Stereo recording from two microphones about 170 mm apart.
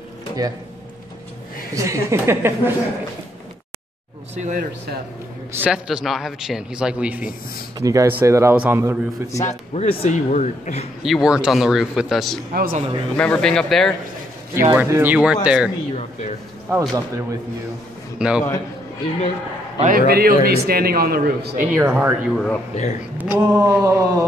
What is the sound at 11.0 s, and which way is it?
A man's voice, centre (ahead or behind).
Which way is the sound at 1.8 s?
15° right (ahead or behind).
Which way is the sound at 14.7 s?
15° right (ahead or behind).